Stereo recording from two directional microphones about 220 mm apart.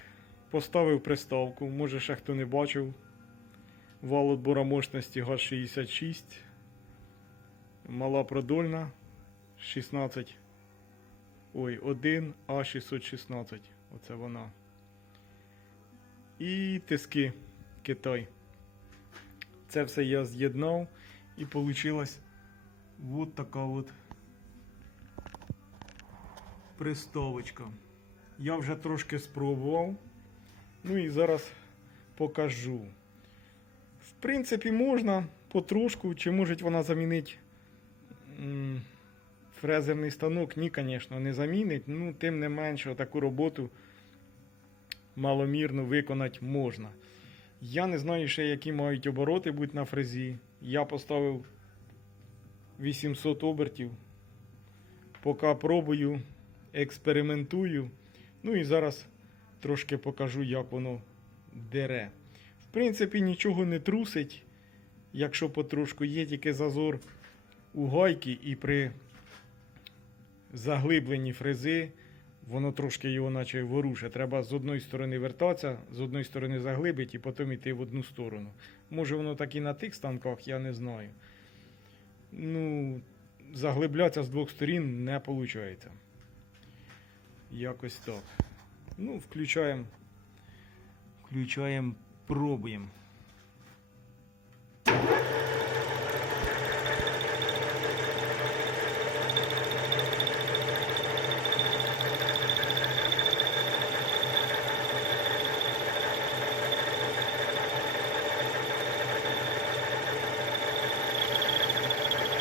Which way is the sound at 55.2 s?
5° left (ahead or behind).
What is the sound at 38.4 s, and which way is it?
Speech, 5° left (ahead or behind).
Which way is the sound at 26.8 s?
15° left (ahead or behind).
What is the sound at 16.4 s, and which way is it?
Speech, 10° left (ahead or behind).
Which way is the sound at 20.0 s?
10° left (ahead or behind).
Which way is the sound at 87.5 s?
10° left (ahead or behind).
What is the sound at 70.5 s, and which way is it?
Speech, 5° left (ahead or behind).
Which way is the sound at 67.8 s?
10° left (ahead or behind).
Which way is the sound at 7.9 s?
10° left (ahead or behind).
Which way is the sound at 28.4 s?
10° left (ahead or behind).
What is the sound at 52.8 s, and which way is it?
Speech, 10° left (ahead or behind).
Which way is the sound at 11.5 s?
10° left (ahead or behind).